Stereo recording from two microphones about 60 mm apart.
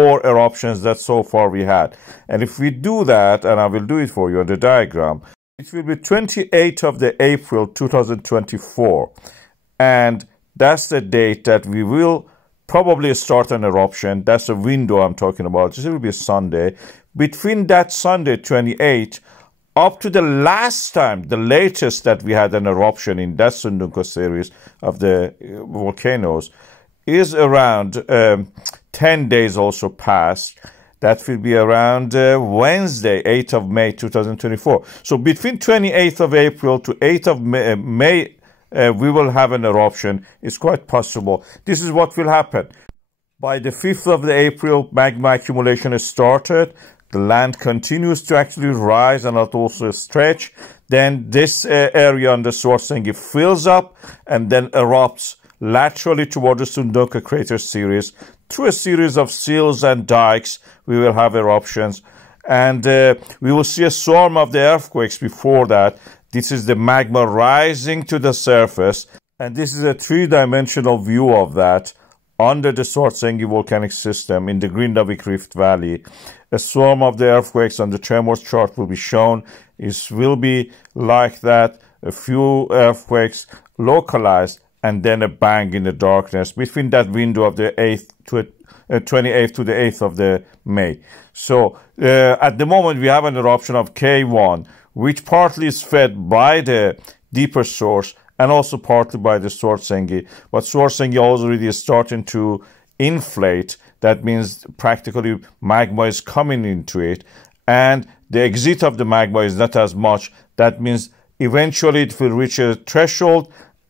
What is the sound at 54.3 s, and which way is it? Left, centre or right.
Speech, left.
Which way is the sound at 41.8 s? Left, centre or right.
Left.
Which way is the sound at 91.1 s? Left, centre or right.
Left.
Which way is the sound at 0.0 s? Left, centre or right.
Centre.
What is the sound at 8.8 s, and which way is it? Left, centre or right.
Speech, left.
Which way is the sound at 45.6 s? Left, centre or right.
Left.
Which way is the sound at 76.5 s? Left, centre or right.
Left.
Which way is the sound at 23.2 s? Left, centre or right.
Centre.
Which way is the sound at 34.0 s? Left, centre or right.
Centre.